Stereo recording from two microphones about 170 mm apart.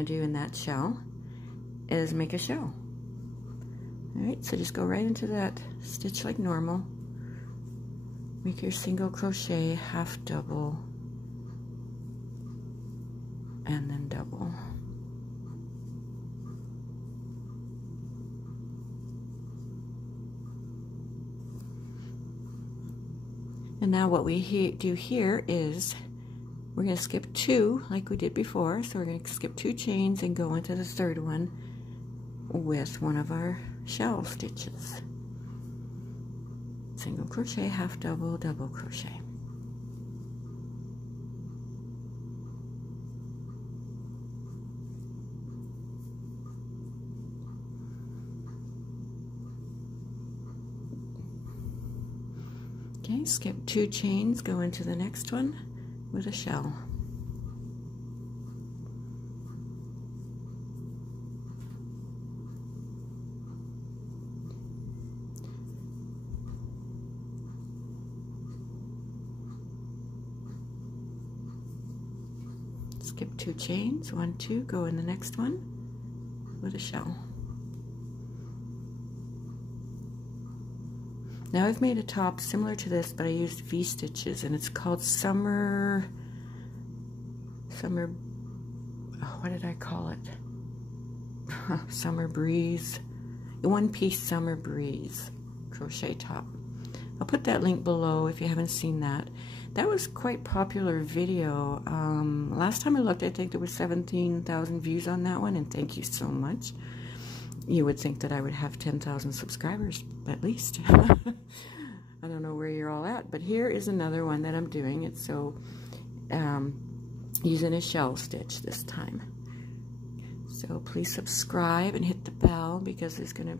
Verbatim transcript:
do in that shell is make a shell. All right, so just go right into that stitch like normal. Make your single crochet, half double, and then double. And now what we he do here is we're going to skip two like we did before. So we're going to skip two chains and go into the third one with one of our shell stitches. Single crochet, half double, double crochet. Okay, skip two chains, go into the next one with a shell. Skip two chains, one, two, go in the next one with a shell. Now I've made a top similar to this, but I used V-stitches, and it's called Summer, Summer, oh, what did I call it? Summer Breeze, one-piece Summer Breeze crochet top. I'll put that link below if you haven't seen that. That was quite popular video. Um, last time I looked, I think there was seventeen thousand views on that one, and thank you so much. You would think that I would have ten thousand subscribers, at least. I don't know where you're all at, but here is another one that I'm doing. It's so, um, using a shell stitch this time. So please subscribe and hit the bell, because there's going to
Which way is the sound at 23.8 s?
25° left (ahead or behind).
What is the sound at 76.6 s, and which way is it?
Speech, 25° left (ahead or behind).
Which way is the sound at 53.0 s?
25° left (ahead or behind).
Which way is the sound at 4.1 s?
20° left (ahead or behind).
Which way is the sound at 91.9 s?
25° left (ahead or behind).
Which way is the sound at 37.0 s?
20° left (ahead or behind).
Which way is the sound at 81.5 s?
25° left (ahead or behind).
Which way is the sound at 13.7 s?
20° left (ahead or behind).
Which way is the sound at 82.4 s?
20° left (ahead or behind).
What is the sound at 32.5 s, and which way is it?
Speech, 20° left (ahead or behind).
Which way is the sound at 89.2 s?
15° left (ahead or behind).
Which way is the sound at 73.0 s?
20° left (ahead or behind).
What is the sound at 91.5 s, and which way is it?
Music, 10° left (ahead or behind).